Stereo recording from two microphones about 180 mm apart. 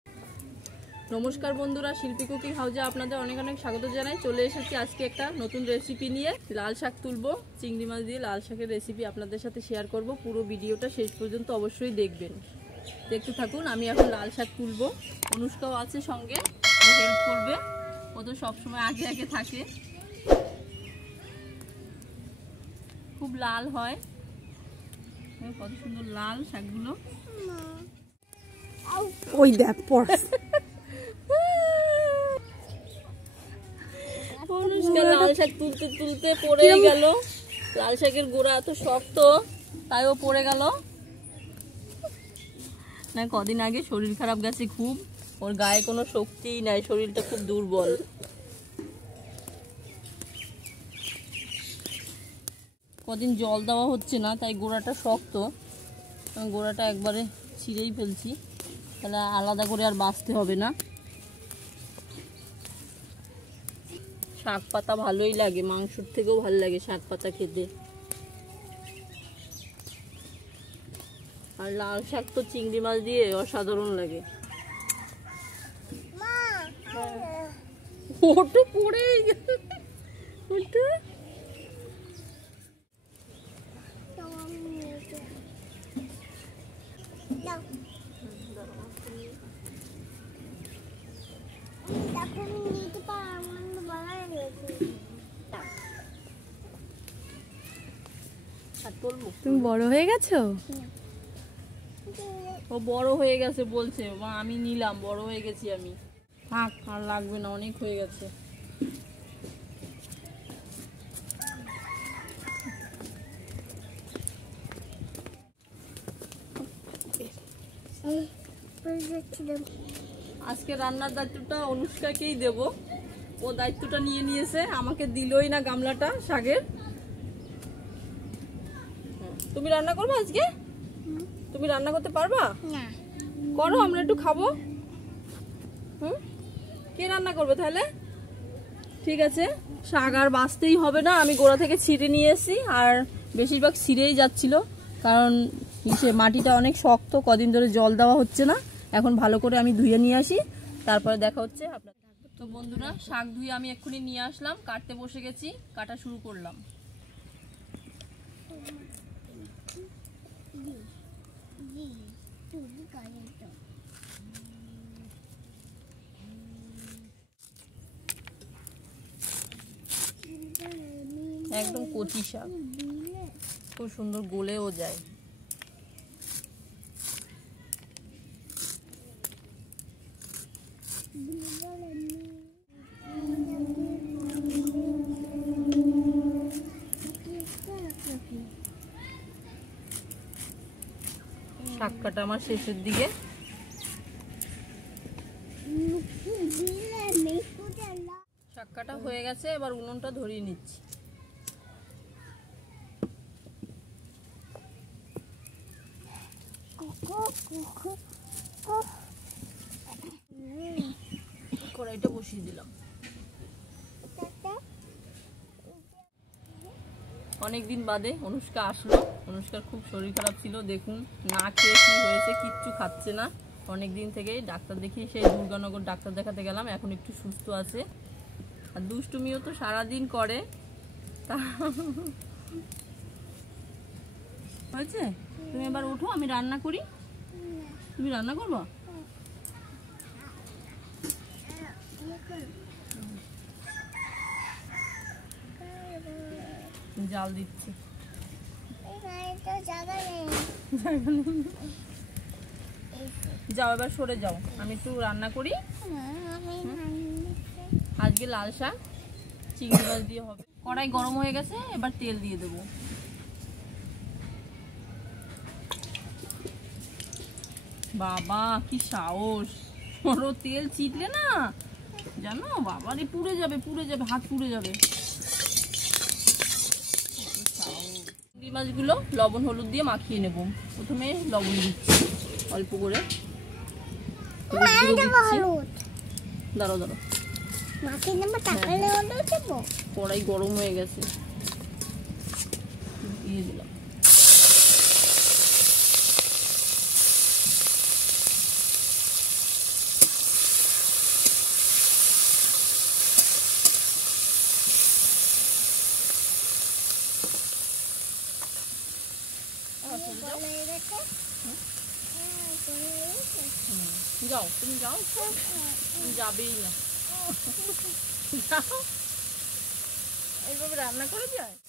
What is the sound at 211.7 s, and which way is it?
Speech, 5° left (ahead or behind).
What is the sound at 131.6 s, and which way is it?
A woman's voice, 10° right (ahead or behind).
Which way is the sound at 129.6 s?
Centre (ahead or behind).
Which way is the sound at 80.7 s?
45° right (ahead or behind).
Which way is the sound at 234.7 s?
10° right (ahead or behind).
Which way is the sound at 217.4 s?
10° right (ahead or behind).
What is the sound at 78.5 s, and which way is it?
Speech, 50° right (ahead or behind).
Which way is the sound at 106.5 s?
15° right (ahead or behind).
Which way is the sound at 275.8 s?
5° right (ahead or behind).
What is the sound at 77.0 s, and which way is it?
Babbling, 10° left (ahead or behind).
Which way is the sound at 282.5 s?
10° right (ahead or behind).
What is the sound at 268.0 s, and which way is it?
Speech, 5° right (ahead or behind).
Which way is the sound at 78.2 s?
30° right (ahead or behind).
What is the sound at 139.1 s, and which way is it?
A woman's voice, centre (ahead or behind).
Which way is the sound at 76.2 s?
20° left (ahead or behind).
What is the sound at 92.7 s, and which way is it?
Children playing, 10° left (ahead or behind).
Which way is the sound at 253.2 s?
10° right (ahead or behind).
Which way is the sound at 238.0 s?
5° right (ahead or behind).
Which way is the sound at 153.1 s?
Centre (ahead or behind).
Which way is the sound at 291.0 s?
30° right (ahead or behind).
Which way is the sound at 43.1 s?
5° right (ahead or behind).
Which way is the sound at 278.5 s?
5° right (ahead or behind).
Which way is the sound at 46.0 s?
5° left (ahead or behind).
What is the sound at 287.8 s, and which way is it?
Speech, centre (ahead or behind).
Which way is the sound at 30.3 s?
15° right (ahead or behind).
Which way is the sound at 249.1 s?
5° right (ahead or behind).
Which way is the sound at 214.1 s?
40° right (ahead or behind).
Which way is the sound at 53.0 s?
25° left (ahead or behind).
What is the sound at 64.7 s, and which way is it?
Speech, 15° right (ahead or behind).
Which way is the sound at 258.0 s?
5° right (ahead or behind).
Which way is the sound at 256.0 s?
Centre (ahead or behind).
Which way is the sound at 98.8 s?
5° right (ahead or behind).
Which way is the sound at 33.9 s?
35° right (ahead or behind).